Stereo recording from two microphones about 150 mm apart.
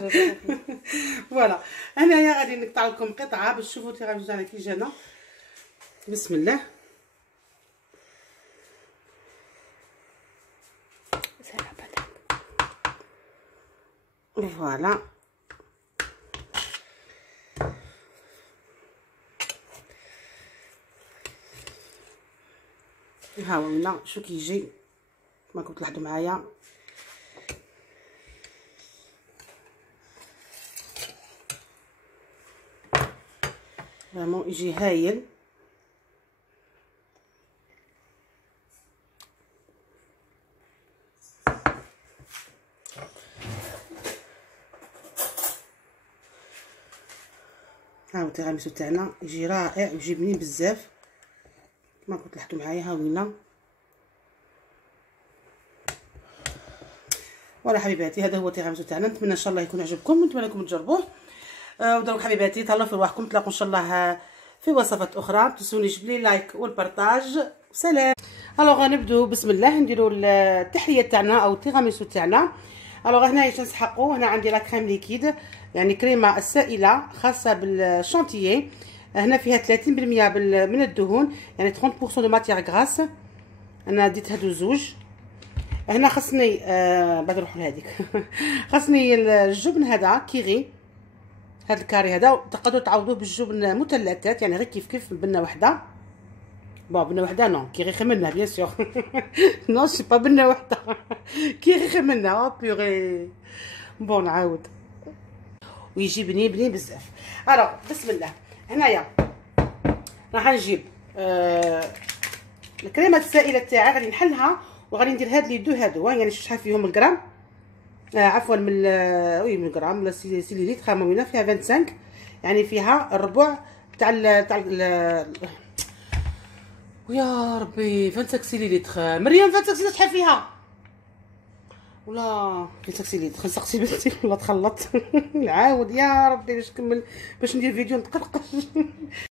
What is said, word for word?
فوالا انايا غادي نقطع لكم قطعه باش تشوفوا التيراج تاعنا كي جانا. بسم الله. فوالا ها هو هنا شو كيجي راكم تلاحظوا معايا. فريمون يجي هايل. ها هو التيراميسو تاعنا يجي رائع ويجي بنين بزاف. راكم تلاحظوا معايا ها هنا. فوالا حبيباتي هذا هو التيراميسو تاعنا. نتمنى ان شاء الله يكون عجبكم ونتمنى لكم تجربوه. آه ودروك حبيباتي تهلاو في رواحكم. نتلاقوا ان شاء الله في وصفات اخرى. ما تنسونيش بلي لايك والبارطاج. سلام. الوغ غنبداو بسم الله نديروا التحليه تاعنا او التيراميسو تاعنا. الوغ هنايا تنسحقوا. هنا عندي لا كريم ليكيد يعني كريمه السائله خاصه بالشانتيي. هنا فيها ثلاثين بالمية من الدهون يعني ثلاثين بالمية دو ماتيير غراس. انا ديت هادو زوج. هنا خصني آه بعد نروحوا لهذيك خصني الجبن هذا كيغي هذا الكاري هذا. تقدروا تعوضوه بالجبن مثلثات يعني غير كيف كيف بنه وحده. بون بنه وحده نو كيغي خير منها بيان سور نو سي با بنه وحده كيغي خير منها. او بيغي بون نعاود ويجي بنين بنين بزاف. الوغ بسم الله. هنايا راح نجيب آه الكريمه السائله تاعي غادي نحلها وغادي ندير هاد لي دو هادو يعني شحال فيهم الغرام آه عفوا من وي من الغرام ولا سيليليت خاموينه فيها خمسة وعشرين يعني فيها الربع تاع تاع ويا ربي خمسة وعشرين سيليليت. مريم خمسة وعشرين شحال فيها ولا خمسة وعشرين سيليليت. نسقسي بنتي ولا تخلط نعاود يا ربي باش نكمل باش ندير فيديو نتقرقش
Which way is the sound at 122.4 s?
45° left (ahead or behind).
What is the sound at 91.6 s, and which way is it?
A woman's voice, 25° left (ahead or behind).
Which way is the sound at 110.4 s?
35° left (ahead or behind).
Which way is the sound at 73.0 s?
45° left (ahead or behind).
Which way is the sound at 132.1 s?
30° left (ahead or behind).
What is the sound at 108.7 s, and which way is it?
A woman's voice, 40° left (ahead or behind).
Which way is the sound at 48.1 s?
55° right (ahead or behind).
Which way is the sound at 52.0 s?
55° right (ahead or behind).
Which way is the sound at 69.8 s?
40° left (ahead or behind).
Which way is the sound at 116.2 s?
60° left (ahead or behind).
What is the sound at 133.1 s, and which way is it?
Speech, 45° left (ahead or behind).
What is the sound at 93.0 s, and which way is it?
A woman's voice, 20° left (ahead or behind).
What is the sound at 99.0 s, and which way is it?
A woman's voice, 45° left (ahead or behind).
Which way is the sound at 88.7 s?
35° left (ahead or behind).